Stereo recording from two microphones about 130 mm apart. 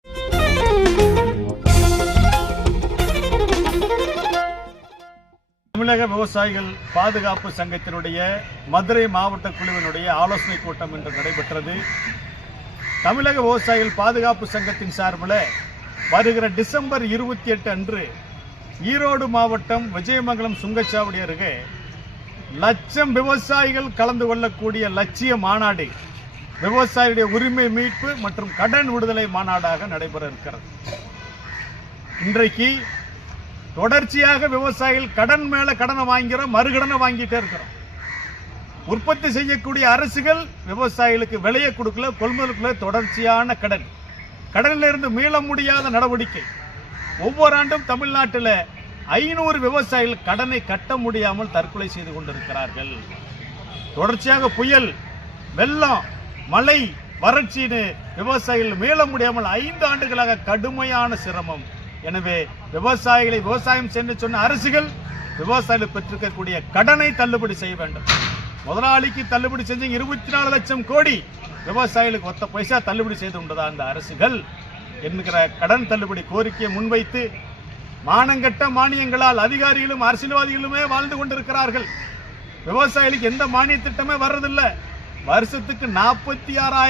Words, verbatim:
தமிழக விவசாயிகள் பாதுகாப்பு சங்கத்தினுடைய மதுரை மாவட்ட குழுவினுடைய ஆலோசனை கூட்டம் இன்று நடைபெற்றது. தமிழக விவசாயிகள் பாதுகாப்பு சங்கத்தின் சார்பில் வருகிற டிசம்பர் இருபத்தி எட்டு அன்று ஈரோடு மாவட்டம் விஜயமங்கலம் சுங்கச்சாவடி அருகே லட்சம் விவசாயிகள் கலந்து கொள்ளக்கூடிய லட்சிய மாநாடு விவசாயிகளுடைய உரிமை மீட்பு மற்றும் கடன் விடுதலை மாநாடாக நடைபெற இருக்கிறது. இன்றைக்கு தொடர்ச்சியாக விவசாயிகள் கடன் மேல கடனை வாங்கிறோம், மறுகடனை வாங்கிட்டே இருக்கிறோம். உற்பத்தி செய்யக்கூடிய அரசுகள் விவசாயிகளுக்கு விலையை கொடுக்கல, கொள்முதலுக்குள்ள தொடர்ச்சியான கடன், கடனில் இருந்து மீள முடியாத நடவடிக்கை. ஒவ்வொரு ஆண்டும் தமிழ்நாட்டில் ஐநூறு விவசாயிகள் கடனை கட்ட முடியாமல் தற்கொலை செய்து கொண்டிருக்கிறார்கள். தொடர்ச்சியாக புயல், வெள்ளம், மழை, வறட்சின்னு விவசாயிகள் மீள முடியாமல் ஐந்து ஆண்டுகளாக கடுமையான சிரமம். எனவே விவசாயிகளை விவசாயம் செய்ய சொன்ன அரசுகள் விவசாயிகள் பெற்றிருக்கக்கூடிய கடனை தள்ளுபடி செய்ய வேண்டும். முதலாளிக்கு தள்ளுபடி செஞ்சு இருபத்தி நாலு லட்சம் கோடி விவசாயிகளுக்கு ஒத்த பைசா தள்ளுபடி செய்து கொண்டதா அந்த அரசுகள் என்கிற கடன் தள்ளுபடி கோரிக்கையை முன்வைத்து மானங்கட்ட மானியங்களால் அதிகாரிகளும் அரசியல்வாதிகளுமே வாழ்ந்து கொண்டிருக்கிறார்கள். விவசாயிகளுக்கு எந்த மானிய திட்டமே வர்றதில்லை. வருஷத்துக்கு நாற்பத்தி ஆறாயிரம்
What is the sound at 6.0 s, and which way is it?
A man's voice, 15° left (ahead or behind).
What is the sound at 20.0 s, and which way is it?
Speech, 20° right (ahead or behind).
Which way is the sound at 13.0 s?
5° left (ahead or behind).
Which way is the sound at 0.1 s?
Centre (ahead or behind).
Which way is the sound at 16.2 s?
15° left (ahead or behind).